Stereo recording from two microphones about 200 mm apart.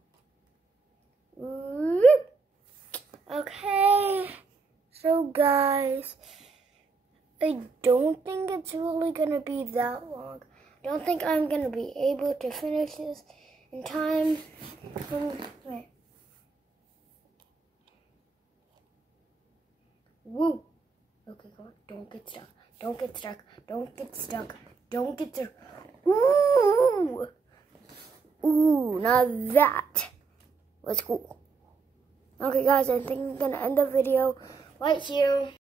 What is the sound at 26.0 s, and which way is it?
Wail, 15° left (ahead or behind).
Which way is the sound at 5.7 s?
15° right (ahead or behind).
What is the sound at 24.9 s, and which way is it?
A woman's voice, 20° left (ahead or behind).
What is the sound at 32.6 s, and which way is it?
A woman's voice, 5° left (ahead or behind).